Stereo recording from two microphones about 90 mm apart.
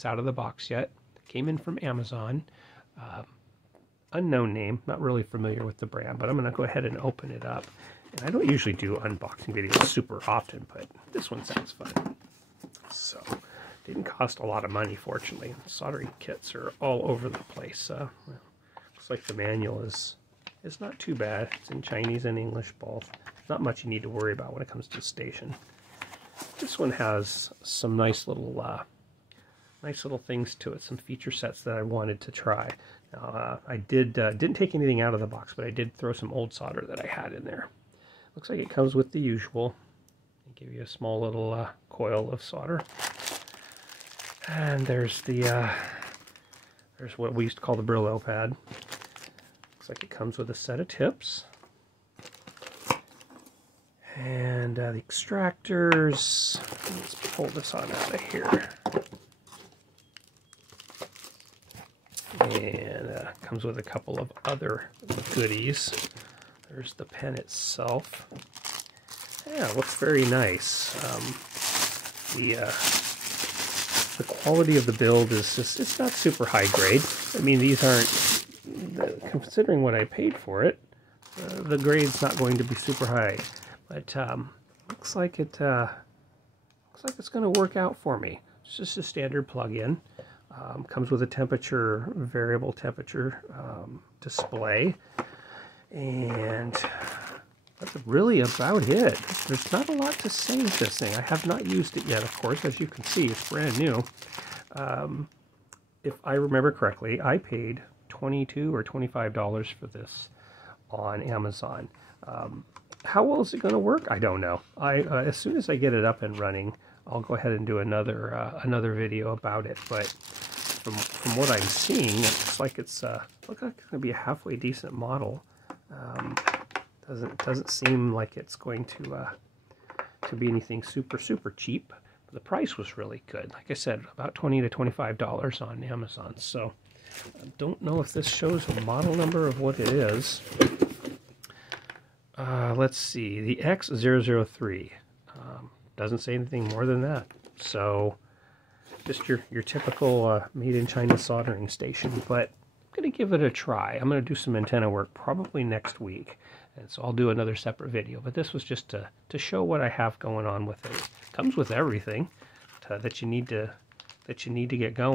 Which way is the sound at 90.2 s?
40° right (ahead or behind).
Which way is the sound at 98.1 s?
45° right (ahead or behind).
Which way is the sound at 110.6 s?
40° right (ahead or behind).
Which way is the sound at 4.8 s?
45° right (ahead or behind).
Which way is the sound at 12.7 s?
30° right (ahead or behind).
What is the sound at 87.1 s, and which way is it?
Speech, 50° right (ahead or behind).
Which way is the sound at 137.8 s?
55° right (ahead or behind).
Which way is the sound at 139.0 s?
85° right.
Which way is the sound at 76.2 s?
25° right (ahead or behind).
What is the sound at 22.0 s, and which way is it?
Speech, 30° right (ahead or behind).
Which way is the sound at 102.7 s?
40° right (ahead or behind).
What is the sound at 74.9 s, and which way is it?
Speech, 40° right (ahead or behind).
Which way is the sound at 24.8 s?
60° right (ahead or behind).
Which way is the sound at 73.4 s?
10° right (ahead or behind).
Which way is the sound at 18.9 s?
35° right (ahead or behind).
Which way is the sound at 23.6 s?
30° right (ahead or behind).